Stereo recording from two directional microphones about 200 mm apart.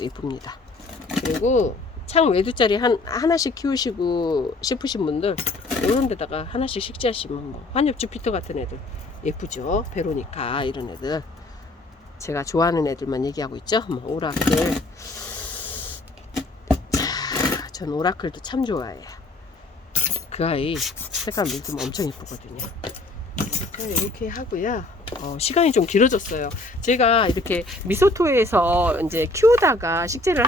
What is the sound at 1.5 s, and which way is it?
Speech, 35° left (ahead or behind).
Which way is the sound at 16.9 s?
20° left (ahead or behind).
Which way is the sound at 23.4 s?
35° left (ahead or behind).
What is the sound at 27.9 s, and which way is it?
Speech, 15° right (ahead or behind).